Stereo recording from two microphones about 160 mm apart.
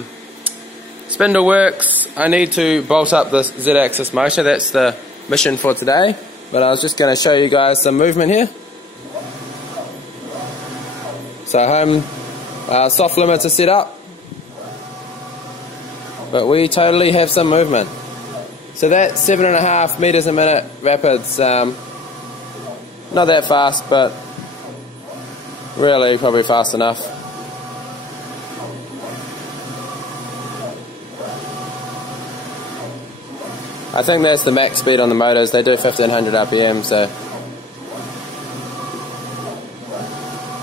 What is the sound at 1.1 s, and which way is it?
Speech, 10° right (ahead or behind).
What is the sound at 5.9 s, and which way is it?
Speech, 35° left (ahead or behind).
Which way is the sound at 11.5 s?
45° left (ahead or behind).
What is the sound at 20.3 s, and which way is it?
Speech, 45° left (ahead or behind).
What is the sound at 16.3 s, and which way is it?
A man's voice, 35° left (ahead or behind).